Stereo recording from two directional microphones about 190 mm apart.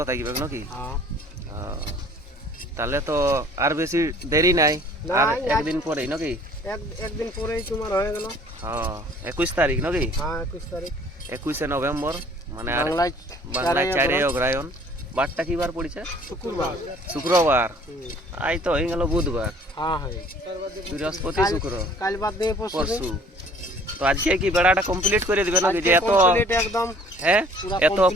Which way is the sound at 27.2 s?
5° right (ahead or behind).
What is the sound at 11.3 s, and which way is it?
Speech, 10° right (ahead or behind).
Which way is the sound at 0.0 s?
15° right (ahead or behind).